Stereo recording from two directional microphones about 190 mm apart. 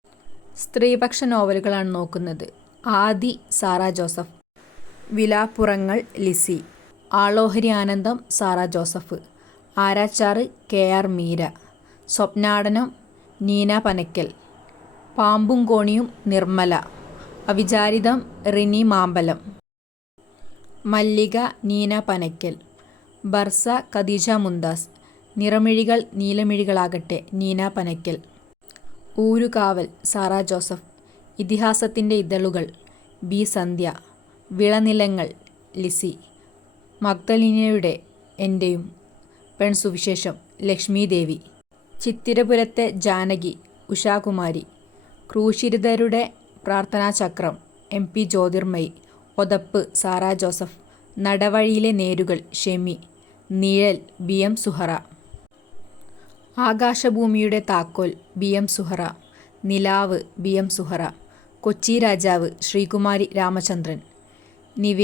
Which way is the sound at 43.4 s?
15° left (ahead or behind).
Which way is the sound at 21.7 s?
15° left (ahead or behind).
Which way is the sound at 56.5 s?
10° left (ahead or behind).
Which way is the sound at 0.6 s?
10° left (ahead or behind).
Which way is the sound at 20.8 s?
15° left (ahead or behind).